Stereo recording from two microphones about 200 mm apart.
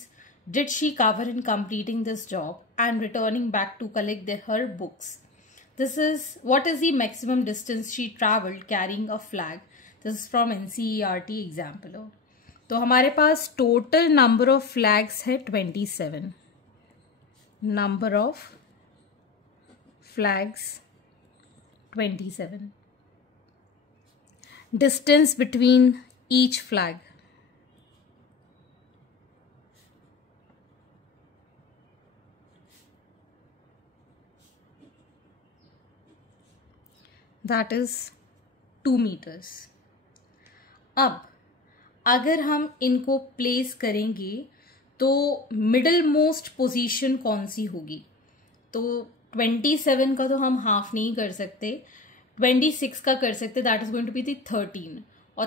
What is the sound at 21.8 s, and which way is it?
A woman's voice, 55° left (ahead or behind).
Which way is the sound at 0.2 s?
40° left (ahead or behind).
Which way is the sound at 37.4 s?
50° left (ahead or behind).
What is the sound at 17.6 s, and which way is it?
Speech, 55° left (ahead or behind).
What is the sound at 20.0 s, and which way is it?
A woman's voice, 50° left (ahead or behind).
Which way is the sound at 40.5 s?
45° left (ahead or behind).